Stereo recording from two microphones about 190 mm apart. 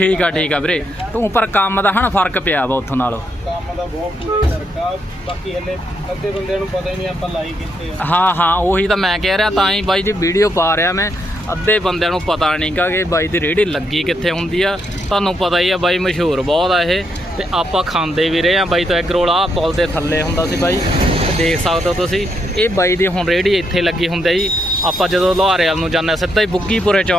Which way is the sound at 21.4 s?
Centre (ahead or behind).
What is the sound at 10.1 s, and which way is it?
Speech, 15° left (ahead or behind).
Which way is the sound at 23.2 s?
Centre (ahead or behind).